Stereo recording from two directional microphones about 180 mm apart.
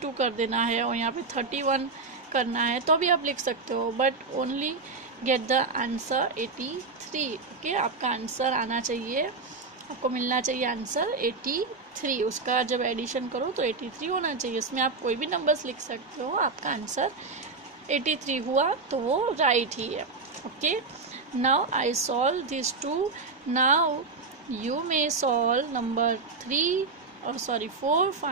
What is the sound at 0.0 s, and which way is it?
Speech, 40° right (ahead or behind).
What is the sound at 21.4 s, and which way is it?
A woman's voice, 40° right (ahead or behind).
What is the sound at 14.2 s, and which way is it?
A woman's voice, 45° right (ahead or behind).